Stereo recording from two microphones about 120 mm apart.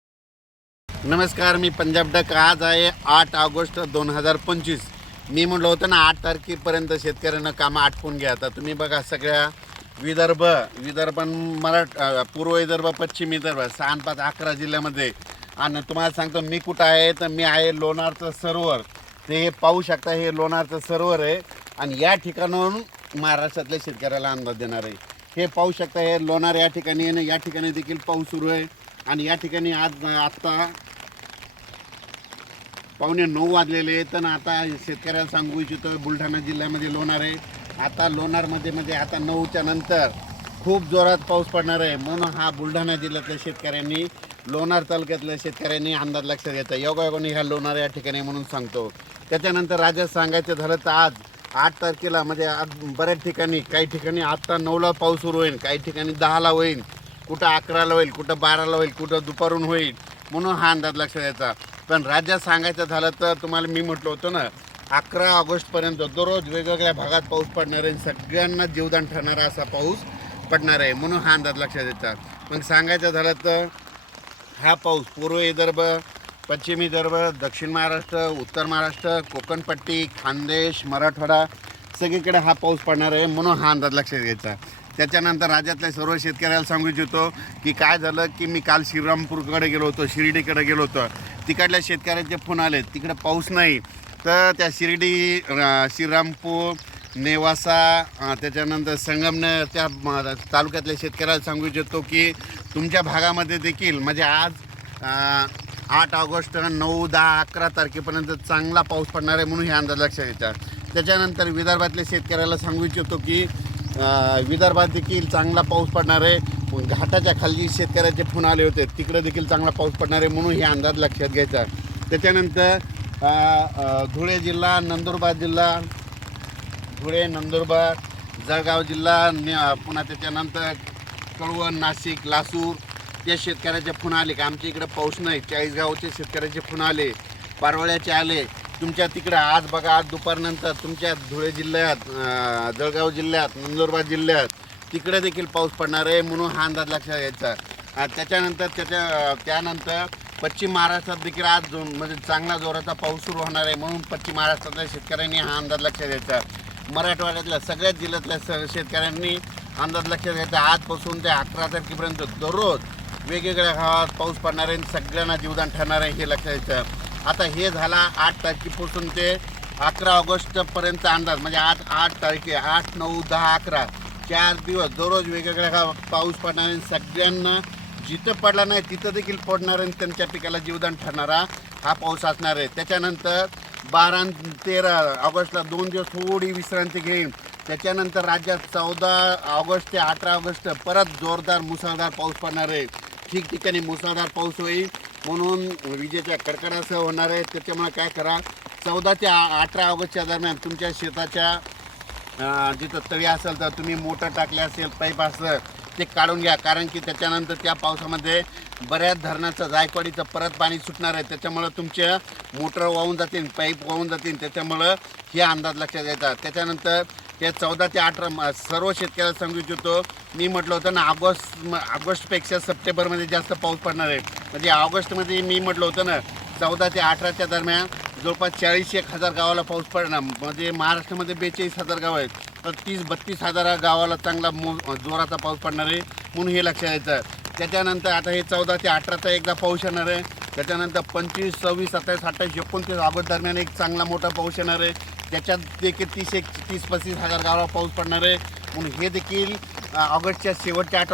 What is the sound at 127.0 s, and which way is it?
Speech, 10° right (ahead or behind).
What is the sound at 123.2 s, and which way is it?
Speech, 75° right (ahead or behind).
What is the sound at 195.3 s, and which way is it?
Speech, 55° right (ahead or behind).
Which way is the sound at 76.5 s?
35° left (ahead or behind).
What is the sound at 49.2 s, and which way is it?
Speech, 45° right (ahead or behind).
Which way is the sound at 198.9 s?
50° right (ahead or behind).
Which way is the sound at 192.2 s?
50° right (ahead or behind).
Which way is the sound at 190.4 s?
25° right (ahead or behind).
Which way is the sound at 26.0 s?
75° right (ahead or behind).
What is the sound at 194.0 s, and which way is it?
Speech, 65° right (ahead or behind).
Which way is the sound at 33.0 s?
90° right.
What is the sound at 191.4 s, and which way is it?
Speech, 65° right (ahead or behind).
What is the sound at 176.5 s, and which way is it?
Speech, 45° left (ahead or behind).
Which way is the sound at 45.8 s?
60° right (ahead or behind).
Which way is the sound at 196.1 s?
90° right.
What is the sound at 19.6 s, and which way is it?
Speech, 10° right (ahead or behind).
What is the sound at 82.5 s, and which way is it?
Speech, 90° right.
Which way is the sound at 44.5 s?
55° right (ahead or behind).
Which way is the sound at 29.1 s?
90° right.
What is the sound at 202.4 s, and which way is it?
Speech, 30° right (ahead or behind).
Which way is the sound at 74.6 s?
85° left.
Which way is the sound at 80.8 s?
20° right (ahead or behind).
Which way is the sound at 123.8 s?
55° right (ahead or behind).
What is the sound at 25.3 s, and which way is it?
Speech, 65° right (ahead or behind).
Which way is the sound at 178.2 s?
40° left (ahead or behind).